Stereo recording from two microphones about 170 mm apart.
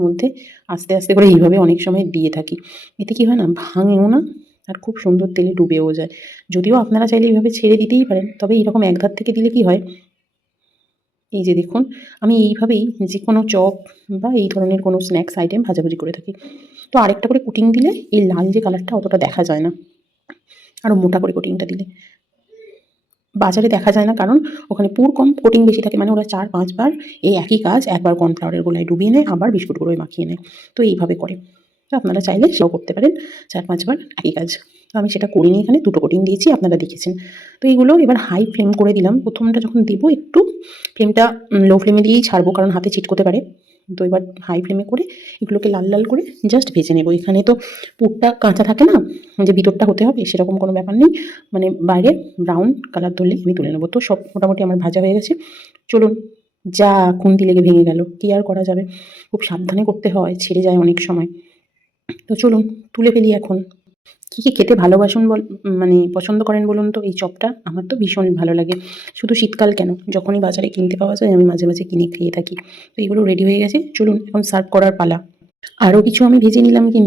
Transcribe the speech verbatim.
মধ্যে আস্তে আস্তে করে এইভাবে অনেক সময় দিয়ে থাকি। এতে কি হয় না, ভাঙেও না আর খুব সুন্দর তেলে ডুবেও যায়। যদিও আপনারা চাইলে এইভাবে ছেড়ে দিতেই পারেন, তবে এইরকম এক ধার থেকে দিলে কি হয়, এই যে দেখুন আমি এইভাবেই যে কোনো চপ বা এই ধরনের কোনো স্ন্যাক্স আইটেম ভাজাভাজি করে থাকি। তো আরেকটা করে কোটিং দিলে এই লাল যে কালারটা অতটা দেখা যায় না, আরও মোটা করে কোটিংটা দিলে। বাজারে দেখা যায় না কারণ ওখানে পুর কম, কোটিং বেশি থাকে, মানে ওরা চার পাঁচবার এই একই কাজ, একবার কর্নফ্লাওয়ারের গোলায় ডুবিয়ে নেয়, আবার বিস্কুট গুঁড়োয় মাখিয়ে নেয়। তো এইভাবে করে, তো আপনারা চাইলে সেও করতে পারেন, চার পাঁচবার একই কাজ। তো আমি সেটা করিনি, এখানে দুটো কোটিং দিয়েছি, আপনারা দেখেছেন। তো এইগুলো এবার হাই ফ্লেম করে দিলাম। প্রথমটা যখন দেবো একটু ফ্লেমটা লো ফ্লেমে দিয়েই ছাড়বো, কারণ হাতে ছিটকোতে পারে। তো এবার হাই ফ্লেমে করে এগুলোকে লাল লাল করে জাস্ট ভেজে নেব। এখানে তো পুরটা কাঁচা থাকে না, যে ভিতরটা হতে হবে সেরকম কোনো ব্যাপার নেই, মানে বাইরে ব্রাউন কালার ধরলে আমি তুলে নেবো। তো সব মোটামুটি আমার ভাজা হয়ে গেছে। চলুন, যা খুন্তি লেগে ভেঙে গেল, কি আর করা যাবে, খুব সাবধানে করতে হয়, ছেড়ে যায় অনেক সময়। তো চলুন তুলে ফেলি এখন। কী কী খেতে ভালোবাসুন বল মানে পছন্দ করেন বলুন তো? এই চপটা আমার তো ভীষণ ভালো লাগে, শুধু শীতকাল কেন, যখনই বাজারে কিনতে পাওয়া যায় আমি মাঝে মাঝে কিনে খেয়ে থাকি। তো এগুলো রেডি হয়ে গেছে, চলুন এখন সার্ভ করার পালা। আরও কিছু আমি ভেজে নিলাম কিন্তু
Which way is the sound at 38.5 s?
15° right (ahead or behind).